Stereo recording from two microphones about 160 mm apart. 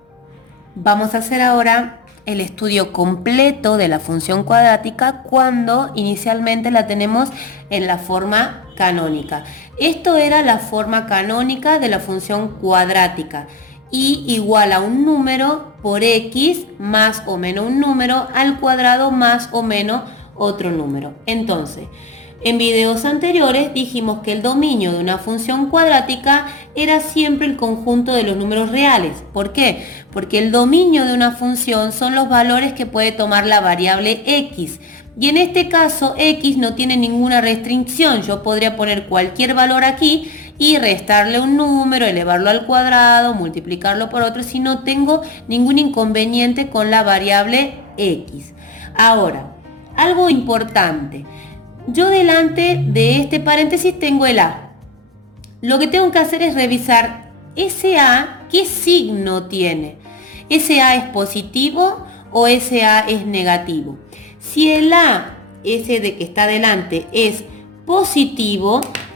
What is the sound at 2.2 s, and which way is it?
A woman's voice, 70° left (ahead or behind).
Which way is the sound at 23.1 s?
45° left (ahead or behind).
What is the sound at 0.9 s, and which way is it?
A woman's voice, 60° left (ahead or behind).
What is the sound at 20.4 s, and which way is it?
A woman's voice, 40° left (ahead or behind).